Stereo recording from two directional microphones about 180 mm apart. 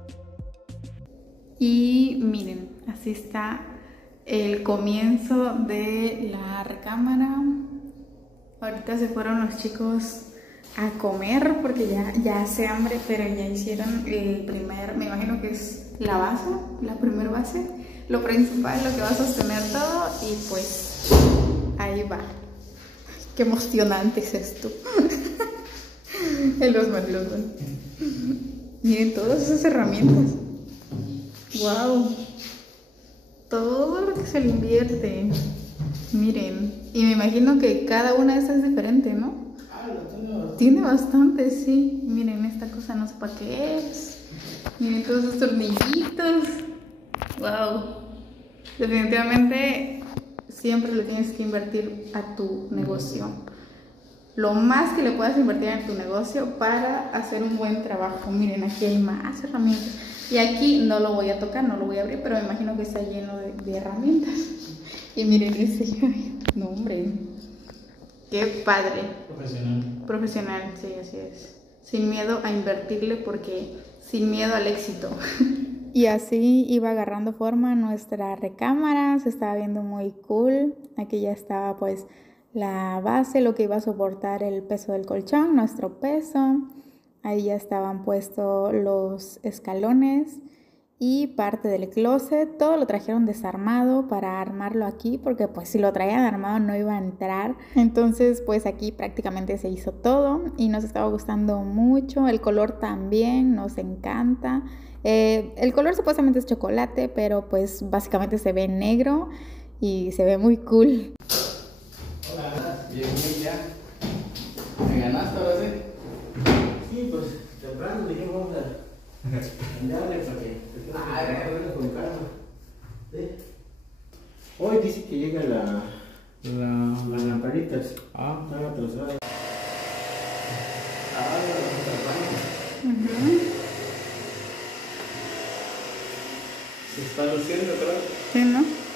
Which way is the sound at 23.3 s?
15° right (ahead or behind).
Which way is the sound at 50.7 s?
20° right (ahead or behind).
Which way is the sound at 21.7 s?
10° right (ahead or behind).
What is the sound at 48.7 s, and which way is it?
A woman's voice, 15° right (ahead or behind).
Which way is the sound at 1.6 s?
5° right (ahead or behind).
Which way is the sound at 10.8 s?
15° right (ahead or behind).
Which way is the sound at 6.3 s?
30° right (ahead or behind).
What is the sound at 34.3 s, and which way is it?
A woman's voice, 5° right (ahead or behind).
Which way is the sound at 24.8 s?
20° right (ahead or behind).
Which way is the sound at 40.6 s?
10° right (ahead or behind).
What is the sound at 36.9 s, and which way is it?
A woman's voice, centre (ahead or behind).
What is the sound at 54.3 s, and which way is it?
A woman's voice, 20° right (ahead or behind).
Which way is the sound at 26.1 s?
10° right (ahead or behind).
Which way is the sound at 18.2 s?
5° right (ahead or behind).